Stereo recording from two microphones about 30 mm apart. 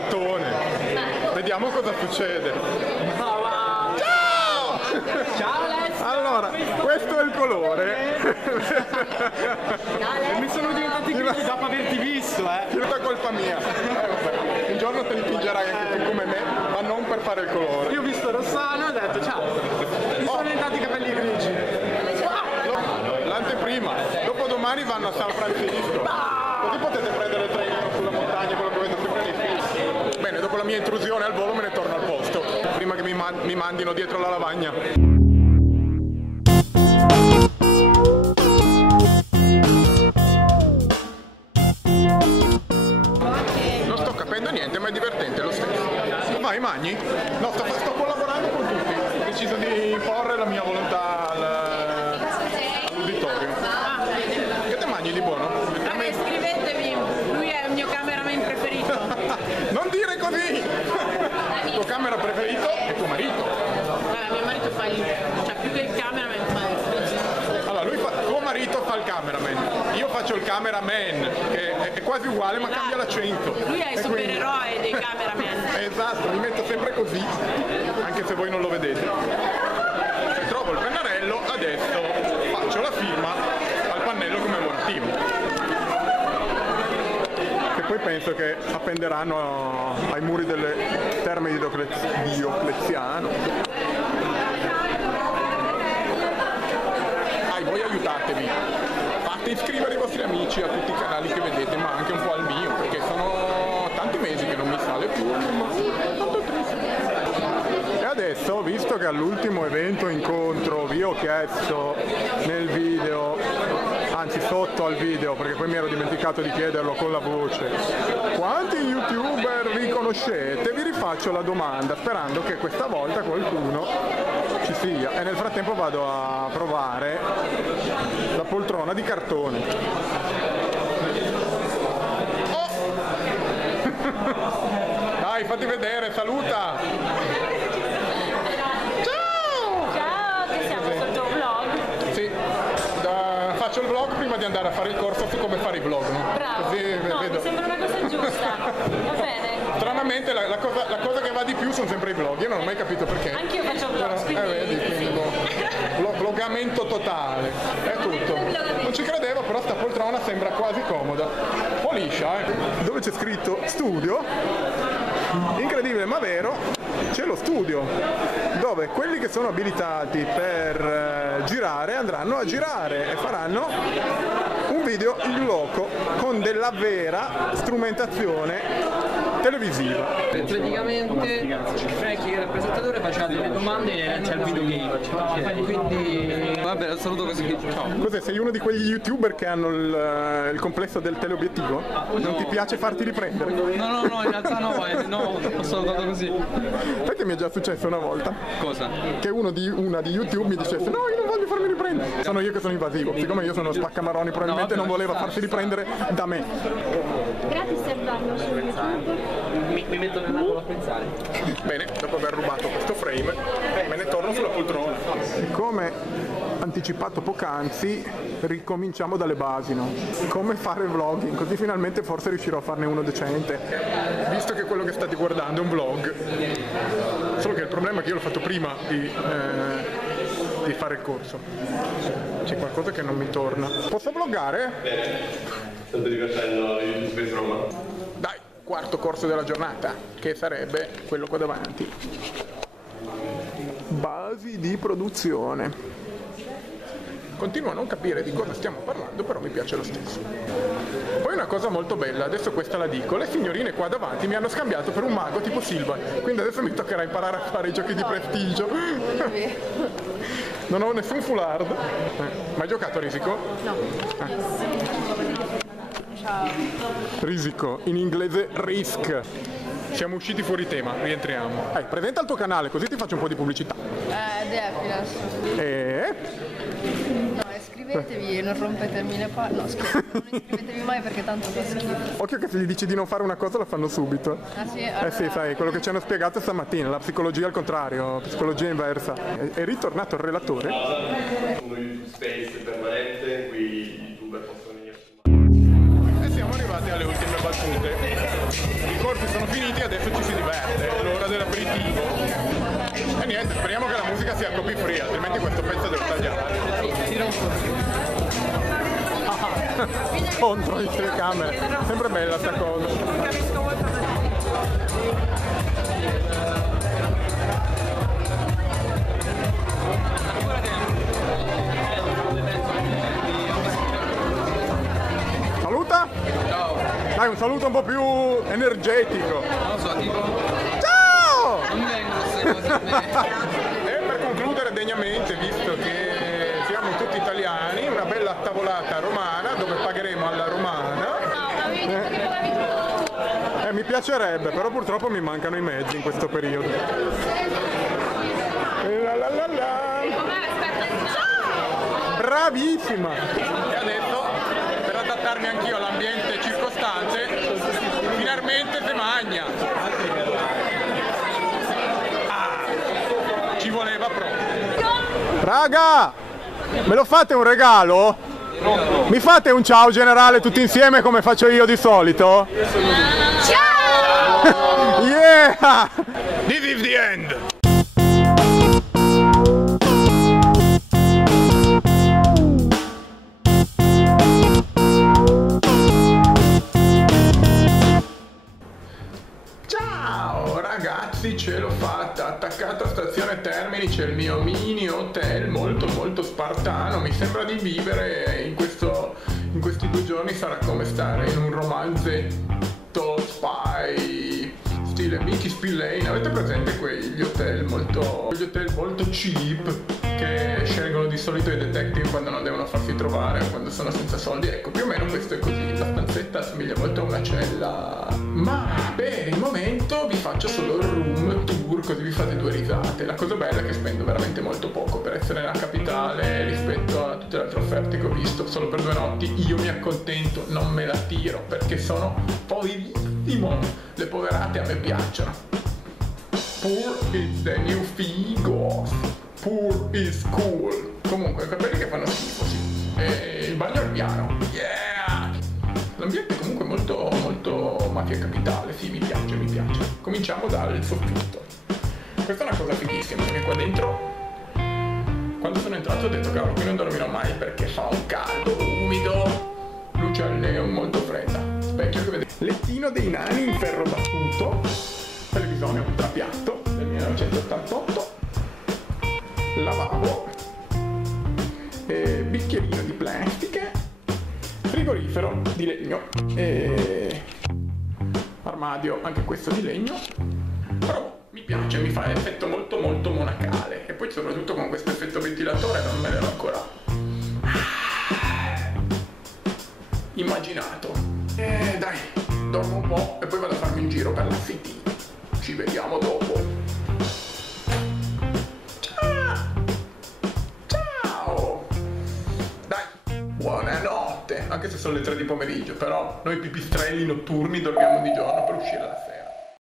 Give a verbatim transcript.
Vediamo cosa succede. Ciao! Ciao Alessio! Allora, questo è il colore. E mi sono diventati grigi dopo averti visto, eh! Tutta colpa mia. Eh, un giorno te li fingerai anche tu come me, ma non per fare il colore. Io ho visto Rossano e ho detto ciao! Mi sono diventati i capelli grigi. L'anteprima, dopo domani vanno a San Francisco. Così potete prendere il trenino sulla montagna, quello che vedete sempre nei film. Bene, dopo la mia intrusione al volo me ne torno al posto, prima che mi, man mi mandino dietro la lavagna. Non sto capendo niente, ma è divertente lo stesso. Vai, Magni? No, sto, sto collaborando con tutti. Ho deciso di imporre la mia volontà all'uditorio. Che te mangi di buono? Vabbè, scrivetemi, lui è il mio cameraman preferito. Non dire così! Il tuo camera preferito è tuo marito. Eh, mio marito fa il... cioè più che il cameraman fa il... Allora, lui fa... tuo marito fa il cameraman. Io faccio il cameraman, che è, è quasi uguale, ma esatto. Cambia l'accento. Lui è il supereroe quindi... dei cameraman. Esatto, mi metto sempre così, anche se voi non lo vedete. Se trovo il pennarello, adesso faccio la firma al pannello commemorativo. Che poi penso che appenderanno ai muri delle terme di Diocleziano. Dai, voi aiutatevi. Fate iscrivere i vostri amici a tutti i canali che vedete, ma anche un po' al mio, perché sono tanti mesi che non mi sale più, ma è molto triste. E adesso, visto che all'ultimo evento incontro vi ho chiesto nel video, anzi sotto al video, perché poi mi ero dimenticato di chiederlo con la voce, quanti youtuber vi conoscete, vi rifaccio la domanda sperando che questa volta qualcuno ci sia. E nel frattempo vado a provare la poltrona di cartone. Oh! Dai, fatti vedere, saluta! Ciao! Ciao, che siamo sotto un vlog? Sì, da... faccio il vlog prima di andare a fare il corso su come fare i vlog, no? Bravo, così, no, vedo. Mi sembra una cosa giusta, va bene. Stranamente la, la, cosa, la cosa che va di più sono sempre i vlog, io non ho mai capito perché. Anch'io faccio vlog, quindi... Eh, vedi, quindi boh, vlogamento totale, è tutto. Non ci credevo, però sta poltrona sembra quasi comoda. Un po' liscia, eh. Dove c'è scritto studio, incredibile ma vero, c'è lo studio, dove quelli che sono abilitati per eh, girare andranno a girare e faranno un video in loco con della vera strumentazione televisiva. Praticamente Frankie, il rappresentatore, faceva delle domande inerenti al videogame, quindi vabbè, lo saluto così. Ciao. Cos'è, sei uno di quegli youtuber che hanno il, il complesso del teleobiettivo? Non no. Ti piace farti riprendere? No, no, no, in realtà no, eh, no, ho salutato così. Sai che mi è già successo una volta? Cosa? Che uno di una di YouTube mi dicesse no, io non voglio farmi riprendere. Sono io che sono invasivo, siccome io sono spaccamarroni probabilmente no, vabbè, non voleva farsi riprendere da me. Gratis servanno su YouTube. Mi, mi metto nell'angolo a pensare. Bene, dopo aver rubato questo frame, me ne torno sulla poltrona. Come anticipato poc'anzi, ricominciamo dalle basi, no? Come fare vlogging, così finalmente forse riuscirò a farne uno decente. Visto che quello che state guardando è un vlog, solo che il problema è che io l'ho fatto prima di, eh, di fare il corso. C'è qualcosa che non mi torna. Posso vloggare? Bene, state divertendo YouTube in Roma. Dai, quarto corso della giornata, che sarebbe quello qua davanti. Basi di produzione. Continuo a non capire di cosa stiamo parlando, però mi piace lo stesso. Poi una cosa molto bella, adesso questa la dico, le signorine qua davanti mi hanno scambiato per un mago tipo Silva, quindi adesso mi toccherà imparare a fare i giochi di prestigio. Non ho nessun foulard. Eh, mai giocato a Risico? No. Eh. Risico, in inglese risk. Siamo usciti fuori tema, rientriamo. Eh, presenta il tuo canale, così ti faccio un po' di pubblicità. Eh, The Happiness. E... No, iscrivetevi e non rompetemi le palle. No, scherzo, non iscrivetevi mai perché tanto fa schifo. Occhio che se gli dici di non fare una cosa la fanno subito. Ah sì? Allora... Eh sì, sai, quello che ci hanno spiegato stamattina, la psicologia al contrario, psicologia inversa. È, è ritornato il relatore. Un space permanente in cui i youtuber possono venire. E siamo arrivati alle ultime battute. I corsi sono finiti e adesso ci si diverte, è l'ora dell'aperitivo. E niente, speriamo che la musica sia copy free, altrimenti questo pezzo devo tagliare. Ah, contro le telecamere, sempre bella sta cosa. Saluta? Ciao! Dai, un saluto un po' più energetico. Non lo so, tipo... Ciao! Non vengono queste cose a me. E per concludere degnamente, visto che siamo tutti italiani, una bella tavolata romana dove pagheremo alla romana. Eh, eh, mi piacerebbe, però purtroppo mi mancano i mezzi in questo periodo. La la la la. Bravissima! E adesso, per adattarmi anch'io all'ambiente circostante, finalmente se magna! Ah, ci voleva proprio! Raga! Me lo fate un regalo? No. Mi fate un ciao generale tutti insieme come faccio io di solito? Ciao! Yeah! This is the end! Ragazzi, ce l'ho fatta, attaccato a stazione Termini c'è il mio mini hotel molto molto spartano, mi sembra di vivere in, questo, in questi due giorni, sarà come stare in un romanzetto spy stile Mickey Spillane. Avete presente quegli hotel molto, quegli hotel molto cheap che scelgono di solito i detective quando non devono farsi trovare o quando sono senza soldi? Ecco, più o meno questo è così, la stanzetta assomiglia molto a una cella, ma per il momento vi faccio solo il room tour così vi fate due risate. La cosa bella è che spendo veramente molto poco per essere nella capitale rispetto a tutte le altre offerte che ho visto. Solo per due notti io mi accontento, non me la tiro perché sono poverissimo, le poverate a me piacciono. Poor is the new Figos. Poor is cool. Comunque, i capelli che fanno schifo, sì. E il bagno al piano. Yeah! L'ambiente è comunque molto, molto mafia capitale, sì, mi piace, mi piace. Cominciamo dal soffitto. Questa è una cosa fighissima, perché qua dentro, quando sono entrato ho detto, cavolo, qui non dormirò mai perché fa un caldo umido, luce al neon molto fredda. Specchio che vedete. Lettino dei nani in ferro battuto, televisione ultra piatto del millenovecentottantotto. Lavabo, eh, bicchierino di plastiche, frigorifero di legno, eh, armadio anche questo di legno, però mi piace, mi fa effetto molto molto monacale e poi soprattutto con questo effetto ventilatore non me l'ero ancora immaginato. E eh, dai, dormo un po' e poi vado a farmi un giro per la city, ci vediamo dopo. Buonanotte, anche se sono le tre di pomeriggio, però noi pipistrelli notturni dormiamo di giorno per uscire la sera.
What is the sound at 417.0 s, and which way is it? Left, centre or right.
Speech, centre.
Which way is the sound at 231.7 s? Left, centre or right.
Left.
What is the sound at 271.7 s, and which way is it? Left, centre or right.
Speech, left.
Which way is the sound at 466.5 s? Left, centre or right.
Left.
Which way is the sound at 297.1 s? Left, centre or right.
Centre.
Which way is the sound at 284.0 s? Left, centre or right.
Left.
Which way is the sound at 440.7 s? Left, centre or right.
Centre.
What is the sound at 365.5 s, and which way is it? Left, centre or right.
Speech, centre.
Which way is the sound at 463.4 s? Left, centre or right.
Centre.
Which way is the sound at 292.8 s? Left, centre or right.
Centre.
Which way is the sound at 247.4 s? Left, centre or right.
Centre.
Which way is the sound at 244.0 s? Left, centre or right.
Left.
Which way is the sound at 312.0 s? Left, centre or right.
Left.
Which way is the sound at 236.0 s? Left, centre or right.
Centre.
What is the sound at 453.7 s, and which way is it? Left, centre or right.
Speech, centre.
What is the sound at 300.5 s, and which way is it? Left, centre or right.
A man's voice, centre.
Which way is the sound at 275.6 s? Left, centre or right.
Left.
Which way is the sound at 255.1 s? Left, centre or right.
Centre.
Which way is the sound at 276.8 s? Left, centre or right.
Centre.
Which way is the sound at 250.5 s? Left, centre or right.
Centre.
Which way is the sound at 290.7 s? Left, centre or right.
Centre.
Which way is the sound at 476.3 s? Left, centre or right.
Left.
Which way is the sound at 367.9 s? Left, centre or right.
Centre.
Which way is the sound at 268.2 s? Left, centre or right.
Left.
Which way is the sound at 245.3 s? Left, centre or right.
Left.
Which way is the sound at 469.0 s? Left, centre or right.
Centre.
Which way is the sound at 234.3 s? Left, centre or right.
Left.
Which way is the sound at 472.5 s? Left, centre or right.
Left.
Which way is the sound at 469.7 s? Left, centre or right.
Centre.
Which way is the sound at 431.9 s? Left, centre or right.
Centre.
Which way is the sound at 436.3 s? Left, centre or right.
Centre.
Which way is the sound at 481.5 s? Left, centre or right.
Centre.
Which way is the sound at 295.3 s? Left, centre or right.
Centre.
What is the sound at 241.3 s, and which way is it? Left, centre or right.
Speech, left.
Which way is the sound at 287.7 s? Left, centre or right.
Left.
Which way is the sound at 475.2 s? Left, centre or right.
Left.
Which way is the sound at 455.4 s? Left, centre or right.
Centre.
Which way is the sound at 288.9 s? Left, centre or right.
Left.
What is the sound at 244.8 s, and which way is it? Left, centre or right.
A man's voice, left.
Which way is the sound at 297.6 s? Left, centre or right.
Centre.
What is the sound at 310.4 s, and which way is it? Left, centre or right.
Speech, left.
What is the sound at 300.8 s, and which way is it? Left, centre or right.
Music, centre.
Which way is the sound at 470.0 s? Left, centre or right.
Centre.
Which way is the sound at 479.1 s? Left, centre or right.
Centre.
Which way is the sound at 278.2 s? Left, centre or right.
Centre.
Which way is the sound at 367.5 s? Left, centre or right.
Left.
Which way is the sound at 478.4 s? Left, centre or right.
Left.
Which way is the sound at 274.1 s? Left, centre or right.
Centre.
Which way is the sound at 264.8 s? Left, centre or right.
Centre.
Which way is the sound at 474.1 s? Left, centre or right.
Centre.